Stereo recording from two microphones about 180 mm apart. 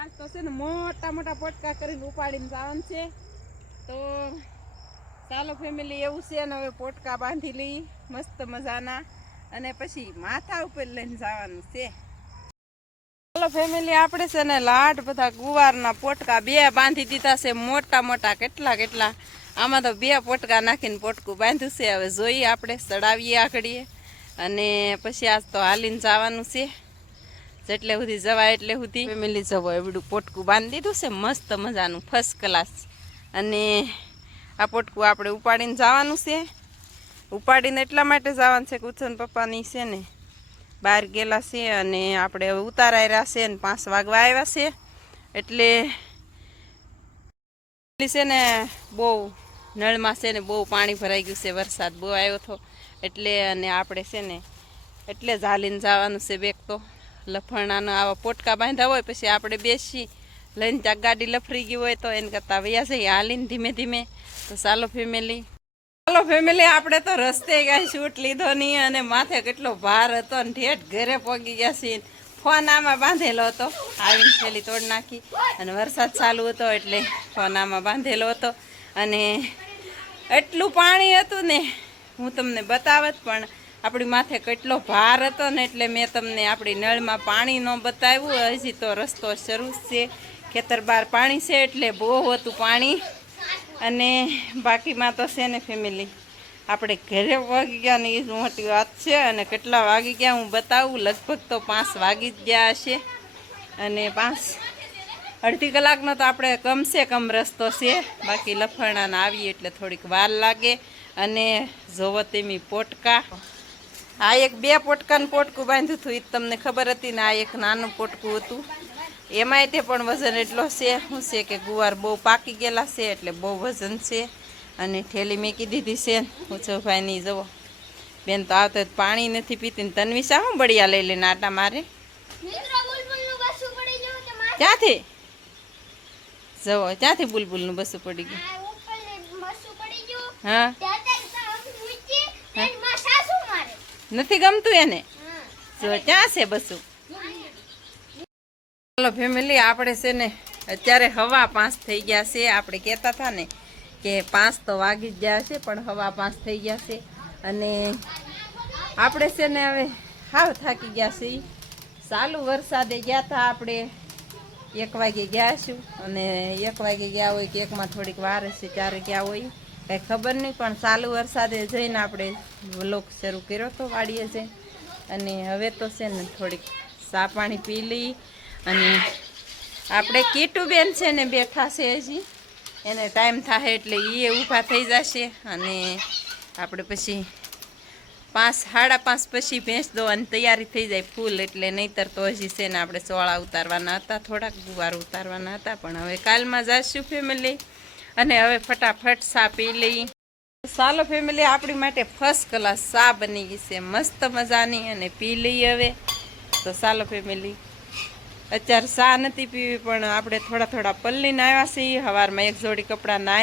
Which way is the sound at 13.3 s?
10° right (ahead or behind).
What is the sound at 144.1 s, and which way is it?
Speech, centre (ahead or behind).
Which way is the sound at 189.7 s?
Centre (ahead or behind).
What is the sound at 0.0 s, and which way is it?
Speech, 25° left (ahead or behind).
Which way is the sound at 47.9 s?
Centre (ahead or behind).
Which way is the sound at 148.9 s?
5° left (ahead or behind).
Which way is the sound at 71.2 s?
5° left (ahead or behind).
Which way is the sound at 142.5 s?
5° right (ahead or behind).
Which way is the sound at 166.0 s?
10° right (ahead or behind).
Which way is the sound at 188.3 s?
5° right (ahead or behind).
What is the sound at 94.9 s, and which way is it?
Speech, 5° right (ahead or behind).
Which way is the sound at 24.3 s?
Centre (ahead or behind).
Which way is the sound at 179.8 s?
Centre (ahead or behind).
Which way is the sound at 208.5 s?
10° right (ahead or behind).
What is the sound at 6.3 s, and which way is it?
Speech, 15° right (ahead or behind).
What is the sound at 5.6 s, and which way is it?
Speech, 5° left (ahead or behind).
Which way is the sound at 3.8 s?
40° left (ahead or behind).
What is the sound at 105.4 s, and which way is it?
Speech, 5° right (ahead or behind).